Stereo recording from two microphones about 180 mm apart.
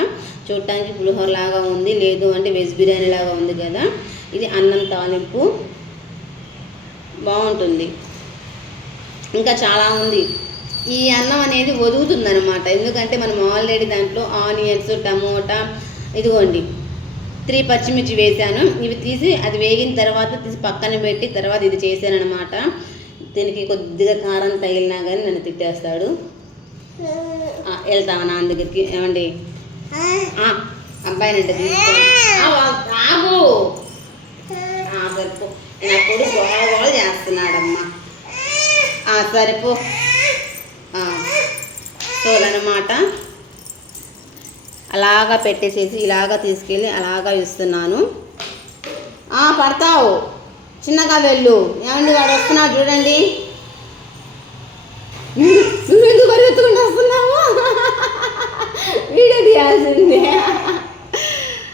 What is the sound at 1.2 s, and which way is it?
A woman's voice, 45° left (ahead or behind).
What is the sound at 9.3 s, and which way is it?
A woman's voice, 40° left (ahead or behind).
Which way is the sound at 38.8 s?
35° left (ahead or behind).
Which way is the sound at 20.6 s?
45° left (ahead or behind).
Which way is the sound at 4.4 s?
45° left (ahead or behind).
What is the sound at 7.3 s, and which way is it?
A woman's voice, 40° left (ahead or behind).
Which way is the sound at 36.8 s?
45° left (ahead or behind).